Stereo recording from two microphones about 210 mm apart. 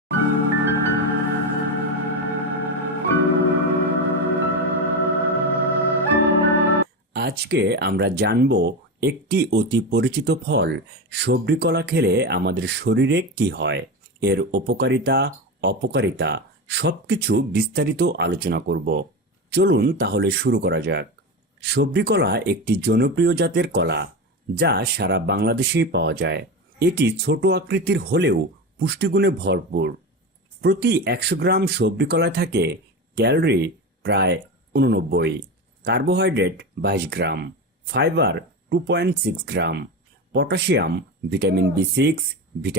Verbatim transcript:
আজকে আমরা জানব একটি অতি পরিচিত ফল সবরি কলা খেলে আমাদের শরীরে কি হয়, এর উপকারিতা অপকারিতা সবকিছু বিস্তারিত আলোচনা করব। চলুন তাহলে শুরু করা যাক। সবরি কলা একটি জনপ্রিয় জাতের কলা যা সারা বাংলাদেশেই পাওয়া যায়। এটি ছোট আকৃতির হলেও পুষ্টিগুণে ভরপুর। প্রতি একশো গ্রাম সবরি কলায় থাকে ক্যালোরি প্রায় উননব্বই, কার্বোহাইড্রেট বাইশ গ্রাম, ফাইবার টু পয়েন্ট সিক্স গ্রাম, potassium, vitamin B six, vitamin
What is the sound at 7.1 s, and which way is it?
Speech, 50° right (ahead or behind).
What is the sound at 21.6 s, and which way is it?
Speech, 50° right (ahead or behind).